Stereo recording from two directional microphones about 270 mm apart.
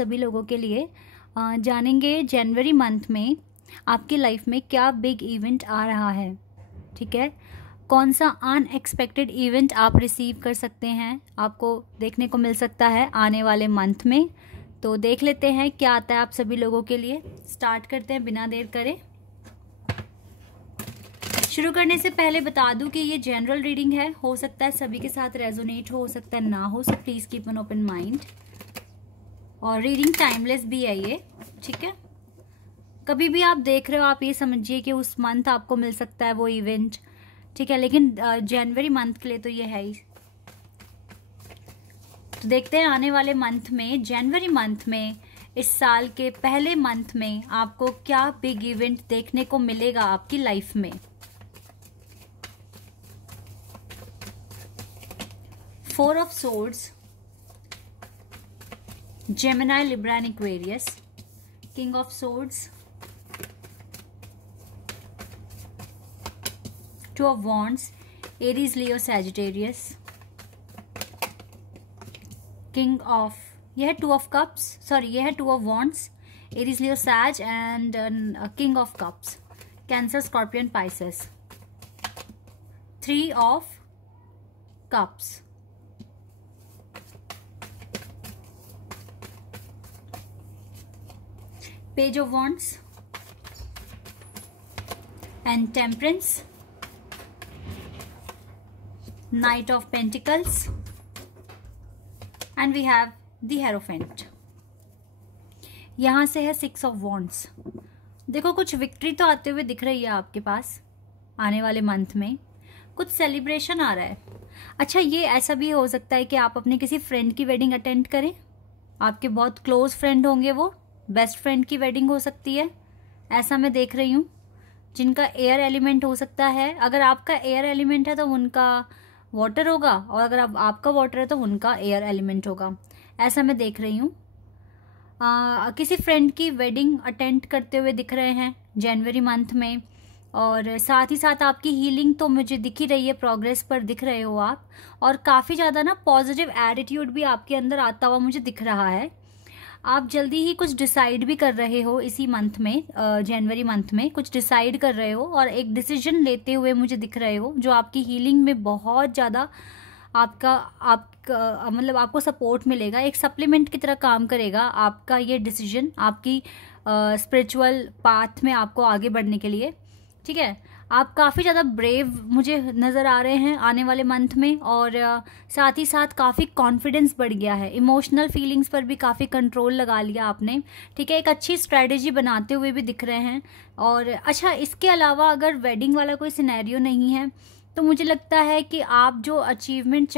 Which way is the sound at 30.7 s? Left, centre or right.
Left.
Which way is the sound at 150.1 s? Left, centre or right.
Left.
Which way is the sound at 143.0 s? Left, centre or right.
Left.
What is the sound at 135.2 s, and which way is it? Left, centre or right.
Speech, left.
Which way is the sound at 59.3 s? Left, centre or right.
Left.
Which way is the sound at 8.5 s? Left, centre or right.
Left.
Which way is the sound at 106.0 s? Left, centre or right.
Left.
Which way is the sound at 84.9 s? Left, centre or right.
Left.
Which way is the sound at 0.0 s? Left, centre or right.
Left.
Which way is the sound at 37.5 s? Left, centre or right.
Left.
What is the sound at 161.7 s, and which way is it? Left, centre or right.
A woman's voice, left.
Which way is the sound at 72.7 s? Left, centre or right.
Left.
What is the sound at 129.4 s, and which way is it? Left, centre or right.
Speech, left.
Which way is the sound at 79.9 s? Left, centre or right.
Left.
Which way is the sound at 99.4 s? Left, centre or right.
Left.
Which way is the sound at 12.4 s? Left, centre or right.
Left.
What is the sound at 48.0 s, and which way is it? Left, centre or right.
A woman's voice, left.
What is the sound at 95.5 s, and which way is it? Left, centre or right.
Speech, left.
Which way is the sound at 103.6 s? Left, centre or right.
Left.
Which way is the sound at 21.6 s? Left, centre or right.
Left.